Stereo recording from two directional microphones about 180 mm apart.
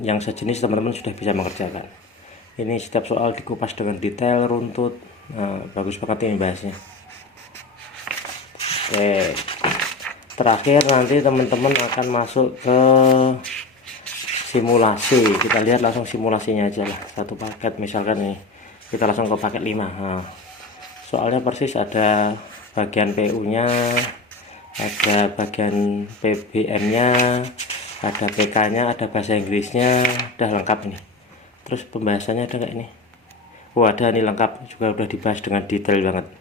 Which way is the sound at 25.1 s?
40° left (ahead or behind).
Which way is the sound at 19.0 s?
45° left (ahead or behind).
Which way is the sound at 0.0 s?
35° left (ahead or behind).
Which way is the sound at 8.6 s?
35° left (ahead or behind).